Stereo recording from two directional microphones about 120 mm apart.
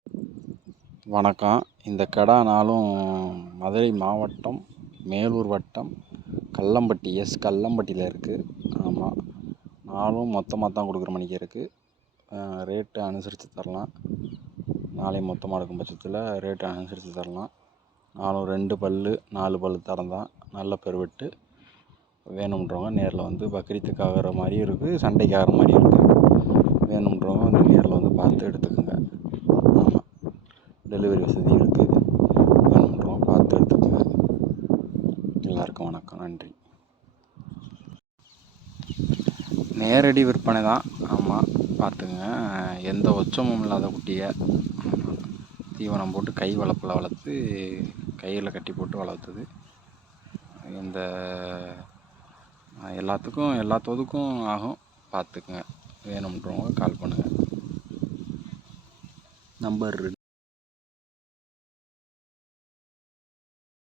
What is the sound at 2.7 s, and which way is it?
Speech, 30° right (ahead or behind).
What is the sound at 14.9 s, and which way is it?
Speech, 20° right (ahead or behind).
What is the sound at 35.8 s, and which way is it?
Speech, 25° right (ahead or behind).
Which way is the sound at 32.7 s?
20° right (ahead or behind).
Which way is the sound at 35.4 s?
35° right (ahead or behind).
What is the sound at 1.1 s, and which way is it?
Speech, 55° right (ahead or behind).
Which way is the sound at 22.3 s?
10° right (ahead or behind).